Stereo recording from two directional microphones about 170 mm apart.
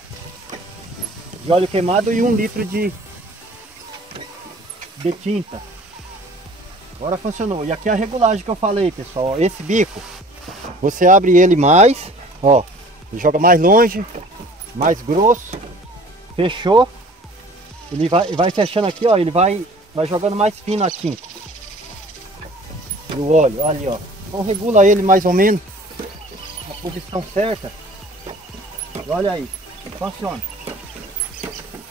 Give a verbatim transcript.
de óleo queimado e um litro de, de tinta. Agora funcionou. E aqui é a regulagem que eu falei, pessoal. Esse bico, você abre ele mais, ó, joga mais longe, mais grosso, fechou. Ele vai, vai fechando aqui, ó, ele vai, vai jogando mais fino a tinta do óleo, ali, ó. Então regula ele mais ou menos na posição certa. E olha aí, funciona.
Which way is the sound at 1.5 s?
35° right (ahead or behind).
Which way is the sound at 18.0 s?
35° right (ahead or behind).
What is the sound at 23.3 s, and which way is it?
Speech, 40° right (ahead or behind).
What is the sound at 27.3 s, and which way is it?
Speech, 40° right (ahead or behind).